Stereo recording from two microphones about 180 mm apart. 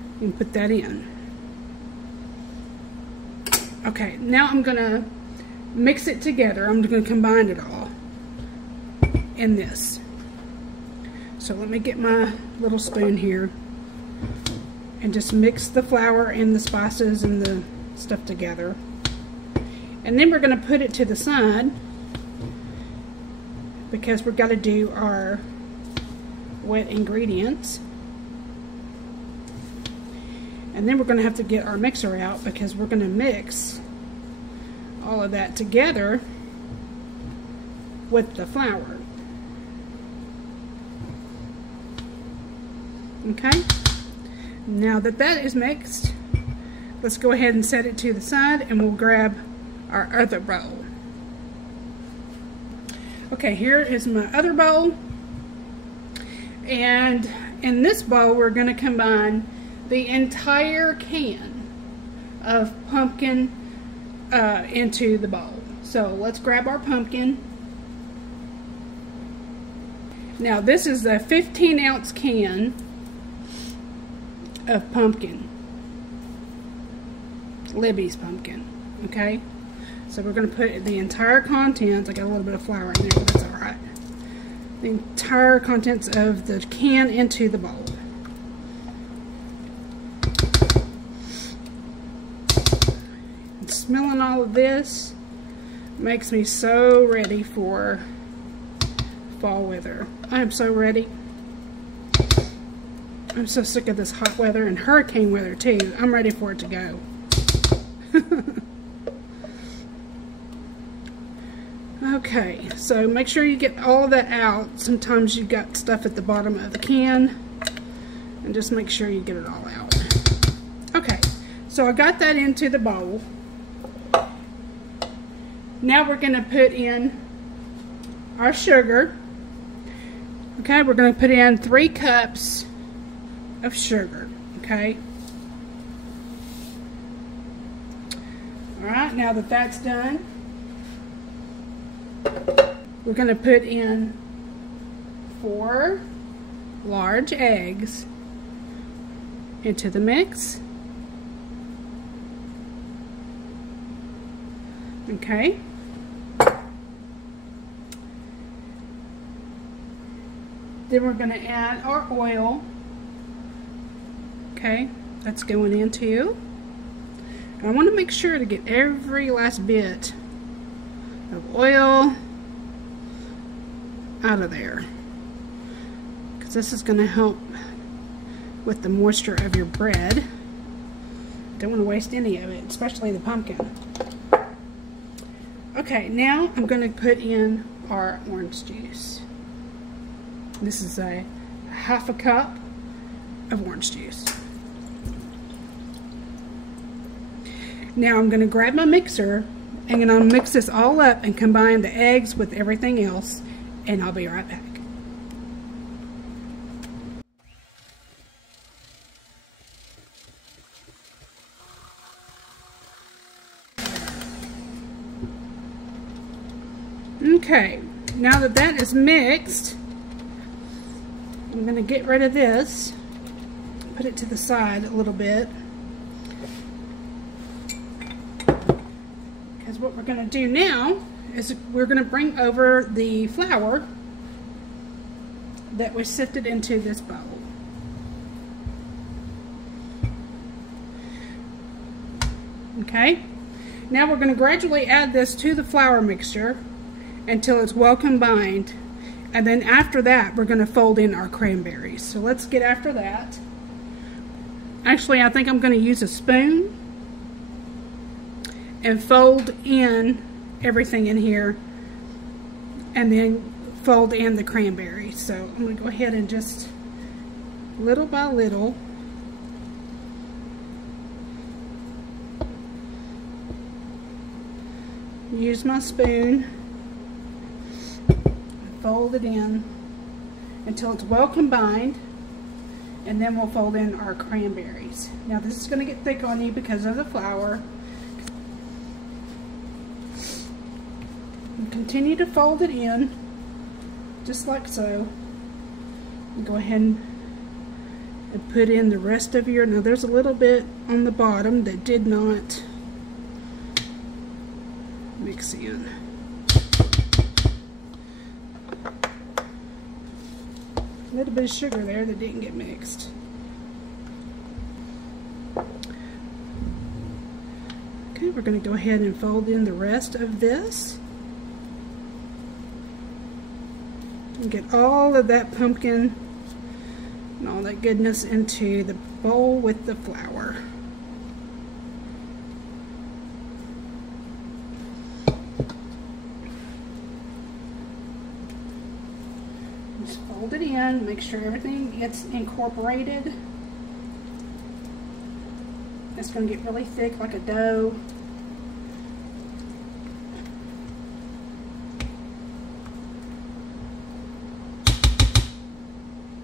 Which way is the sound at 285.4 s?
60° right (ahead or behind).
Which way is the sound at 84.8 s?
75° right (ahead or behind).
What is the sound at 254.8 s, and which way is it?
A woman's voice, 80° right.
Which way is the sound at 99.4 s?
80° right.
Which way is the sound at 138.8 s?
60° right (ahead or behind).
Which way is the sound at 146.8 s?
60° right (ahead or behind).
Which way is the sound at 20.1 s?
80° right.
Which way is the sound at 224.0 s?
75° right (ahead or behind).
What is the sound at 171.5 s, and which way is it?
Speech, 90° right.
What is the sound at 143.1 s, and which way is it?
A man's voice, 65° right (ahead or behind).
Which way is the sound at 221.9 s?
80° right.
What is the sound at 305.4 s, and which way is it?
Speech, 85° right.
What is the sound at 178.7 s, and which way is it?
Speech, 90° right.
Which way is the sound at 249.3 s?
70° right (ahead or behind).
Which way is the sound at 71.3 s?
50° right (ahead or behind).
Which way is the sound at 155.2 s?
65° right (ahead or behind).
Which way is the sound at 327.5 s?
75° right (ahead or behind).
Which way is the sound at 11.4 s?
65° right (ahead or behind).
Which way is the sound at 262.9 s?
75° right (ahead or behind).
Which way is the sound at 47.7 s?
70° right (ahead or behind).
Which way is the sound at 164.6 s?
65° right (ahead or behind).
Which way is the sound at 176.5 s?
90° right.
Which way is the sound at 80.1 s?
80° right.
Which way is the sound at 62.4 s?
50° right (ahead or behind).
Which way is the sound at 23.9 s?
85° right.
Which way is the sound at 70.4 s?
55° right (ahead or behind).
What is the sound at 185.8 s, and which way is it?
A woman's voice, 55° right (ahead or behind).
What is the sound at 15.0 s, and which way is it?
Speech, 80° right.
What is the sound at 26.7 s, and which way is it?
Speech, 80° right.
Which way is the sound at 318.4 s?
85° right.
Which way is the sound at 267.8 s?
80° right.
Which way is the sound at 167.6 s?
55° right (ahead or behind).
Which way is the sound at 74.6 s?
45° right (ahead or behind).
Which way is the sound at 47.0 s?
75° right (ahead or behind).